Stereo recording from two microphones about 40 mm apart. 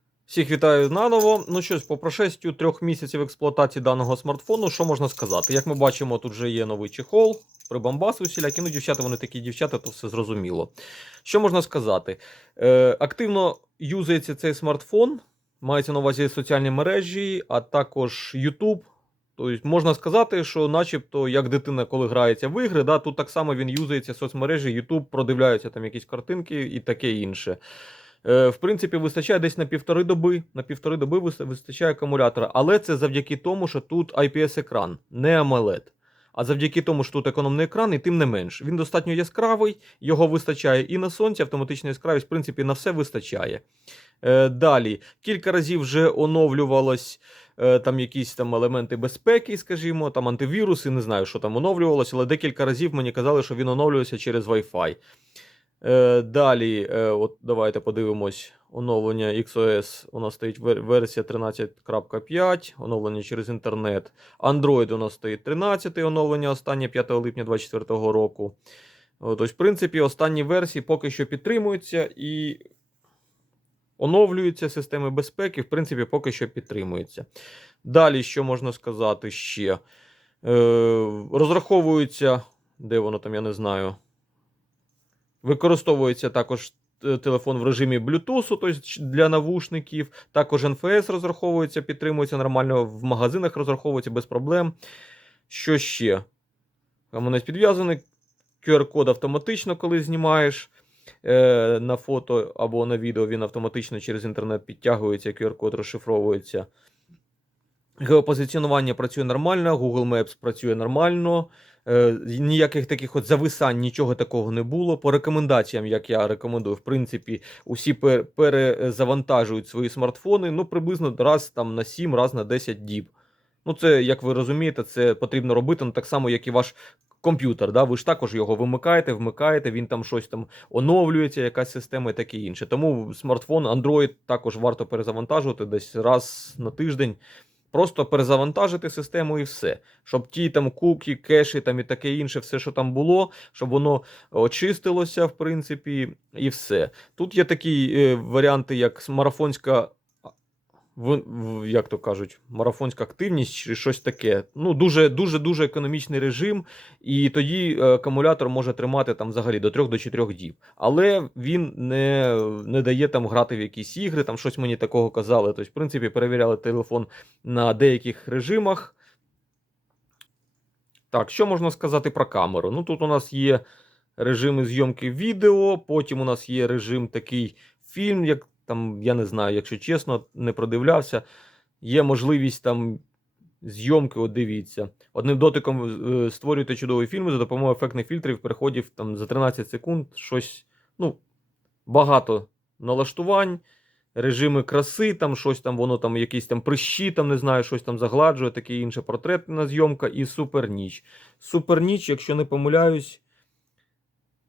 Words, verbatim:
Всіх вітаю наново. Ну щось, по прошестю трьох місяців експлуатації даного смартфону, що можна сказати? Як ми бачимо, тут вже є новий чехол, прибамбаси усілякі, ну дівчата, вони такі дівчата, то все зрозуміло. Що можна сказати? Е, активно юзається цей смартфон, мається на увазі соціальні мережі, а також YouTube. Тобто можна сказати, що начебто, як дитина, коли грається в ігри, да, тут так само він юзається соцмережі, YouTube, продивляються там якісь картинки і таке інше. В принципі, вистачає десь на півтори доби, на півтори доби вистачає акумулятора, але це завдяки тому, що тут ай пі ес-екран, не AMOLED. А завдяки тому, що тут економний екран, і тим не менш. Він достатньо яскравий, його вистачає і на сонці, автоматична яскравість, в принципі, на все вистачає. Е, далі, кілька разів вже оновлювалось е, там якісь там елементи безпеки, скажімо, там антивіруси, не знаю, що там оновлювалося, але декілька разів мені казали, що він оновлювався через Wi-Fi. Е, далі, е, от давайте подивимось, оновлення ікс о ес, у нас стоїть версія тринадцять крапка п'ять, оновлення через інтернет. Android у нас стоїть тринадцяте оновлення, останнє п'ятого липня двадцять четвертого року. Тобто, в принципі, останні версії поки що підтримуються і оновлюються системи безпеки, в принципі, поки що підтримуються. Далі, що можна сказати ще? Е, розраховуються, де воно там, я не знаю, використовується також телефон в режимі Bluetooth, тобто для навушників. Також ен еф ес розраховується, підтримується нормально, в магазинах розраховується без проблем. Що ще? Гаманець підв'язаний, кю ар-код автоматично, коли знімаєш е, на фото або на відео, він автоматично через інтернет підтягується, кю ар-код розшифровується. Геопозиціонування працює нормально, Google Maps працює нормально. Е, ніяких таких от зависань, нічого такого не було. По рекомендаціям, як я рекомендую, в принципі, усі пер, перезавантажують свої смартфони, ну, приблизно раз там на сім, раз на десять діб. Ну, це, як ви розумієте, це потрібно робити, ну, так само, як і ваш комп'ютер, да? Ви ж також його вимикаєте, вмикаєте, він там щось там оновлюється, якась система і таке інше. Тому смартфон Android також варто перезавантажувати десь раз на тиждень. Просто перезавантажити систему і все. Щоб ті там куки, кеші там і таке інше, все, що там було, щоб воно очистилося, в принципі, і все. Тут є такі е, варіанти, як марафонська, в, в, як то кажуть, марафонська активність чи щось таке. Ну, дуже-дуже економічний режим, і тоді акумулятор може тримати там взагалі до трьох до чотирьох діб. Але він не, не дає там грати в якісь ігри, там щось мені такого казали. Тобто, в принципі, перевіряли телефон на деяких режимах. Так, що можна сказати про камеру? Ну, тут у нас є режими зйомки відео, потім у нас є режим такий фільм, як там, я не знаю, якщо чесно, не продивлявся. Є можливість там зйомки, от дивіться. Одним дотиком е, створюєте чудові фільми за допомогою ефектних фільтрів, переходів там за тринадцять секунд, щось, ну, багато налаштувань, режими краси, там щось там, воно там, якісь там прищі, там, не знаю, щось там загладжує, таке інше, портретна зйомка і суперніч. Суперніч, якщо не помиляюсь,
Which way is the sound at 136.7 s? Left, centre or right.
Centre.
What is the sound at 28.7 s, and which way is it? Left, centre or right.
Speech, left.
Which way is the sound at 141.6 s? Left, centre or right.
Left.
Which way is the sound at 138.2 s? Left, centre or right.
Centre.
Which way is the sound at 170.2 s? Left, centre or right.
Centre.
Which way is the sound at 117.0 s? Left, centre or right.
Centre.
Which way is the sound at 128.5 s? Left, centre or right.
Left.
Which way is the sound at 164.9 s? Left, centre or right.
Centre.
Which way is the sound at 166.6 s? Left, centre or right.
Left.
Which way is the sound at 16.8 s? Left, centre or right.
Centre.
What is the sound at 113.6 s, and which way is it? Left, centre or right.
Speech, centre.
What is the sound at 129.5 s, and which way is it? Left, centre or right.
Speech, left.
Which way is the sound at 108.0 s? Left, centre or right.
Centre.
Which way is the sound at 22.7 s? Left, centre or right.
Left.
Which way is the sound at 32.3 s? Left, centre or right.
Left.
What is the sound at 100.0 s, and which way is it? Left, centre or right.
Speech, left.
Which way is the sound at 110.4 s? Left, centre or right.
Left.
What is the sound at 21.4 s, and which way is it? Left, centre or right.
Speech, left.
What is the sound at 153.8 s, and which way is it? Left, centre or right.
Speech, left.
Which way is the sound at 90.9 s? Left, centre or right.
Centre.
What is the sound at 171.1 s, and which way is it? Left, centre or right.
Speech, left.